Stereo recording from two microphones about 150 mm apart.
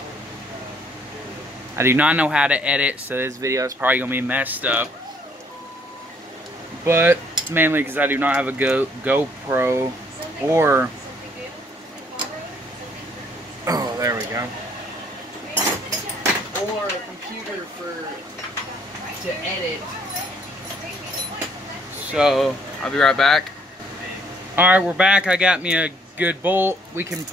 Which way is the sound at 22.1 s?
Centre (ahead or behind).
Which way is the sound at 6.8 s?
15° right (ahead or behind).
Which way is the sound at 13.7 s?
25° right (ahead or behind).